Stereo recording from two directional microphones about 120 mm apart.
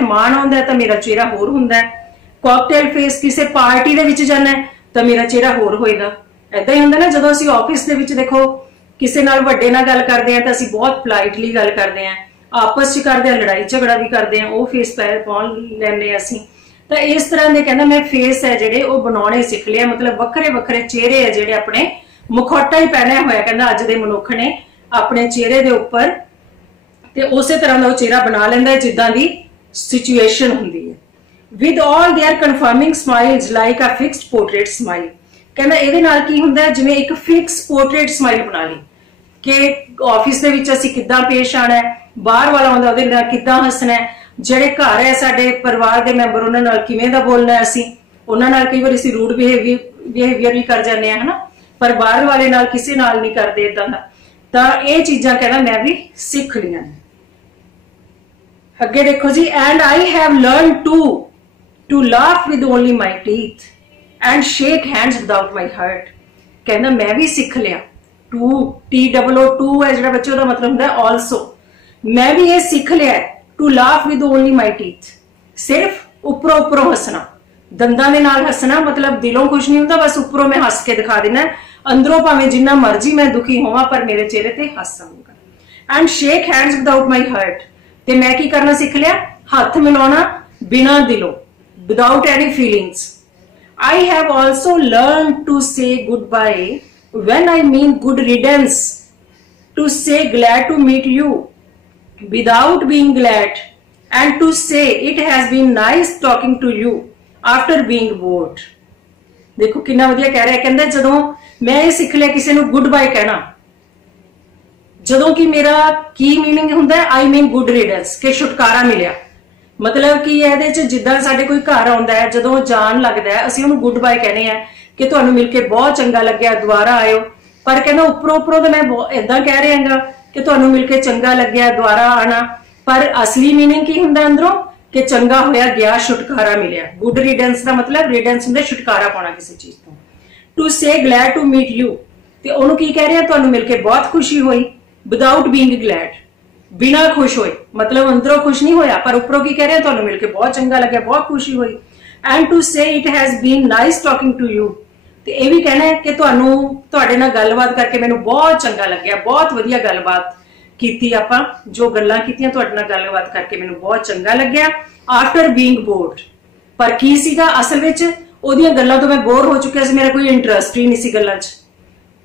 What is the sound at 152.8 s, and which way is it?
Speech, 30° right (ahead or behind).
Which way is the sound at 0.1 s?
30° right (ahead or behind).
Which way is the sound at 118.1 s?
25° right (ahead or behind).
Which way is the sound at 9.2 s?
25° right (ahead or behind).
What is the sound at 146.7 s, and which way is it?
A man's voice, 30° right (ahead or behind).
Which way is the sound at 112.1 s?
30° right (ahead or behind).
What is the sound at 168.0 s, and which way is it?
A man's voice, 30° right (ahead or behind).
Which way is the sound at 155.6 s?
30° right (ahead or behind).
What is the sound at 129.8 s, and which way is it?
A woman's voice, 35° right (ahead or behind).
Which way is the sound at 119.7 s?
40° right (ahead or behind).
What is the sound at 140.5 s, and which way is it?
Speech, 35° right (ahead or behind).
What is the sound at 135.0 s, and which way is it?
Speech, 35° right (ahead or behind).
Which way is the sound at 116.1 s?
35° right (ahead or behind).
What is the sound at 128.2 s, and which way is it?
A woman's voice, 25° right (ahead or behind).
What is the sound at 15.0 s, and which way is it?
A man's voice, 35° right (ahead or behind).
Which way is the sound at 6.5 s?
40° right (ahead or behind).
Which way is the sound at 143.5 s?
30° right (ahead or behind).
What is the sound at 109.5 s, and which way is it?
A woman's voice, 35° right (ahead or behind).